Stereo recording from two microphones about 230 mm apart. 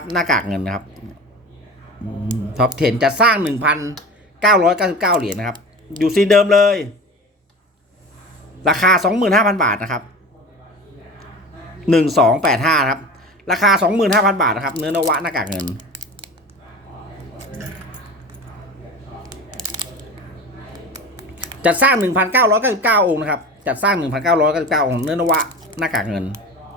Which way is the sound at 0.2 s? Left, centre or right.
Centre.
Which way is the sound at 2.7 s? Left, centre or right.
Centre.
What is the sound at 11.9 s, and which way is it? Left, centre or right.
Speech, centre.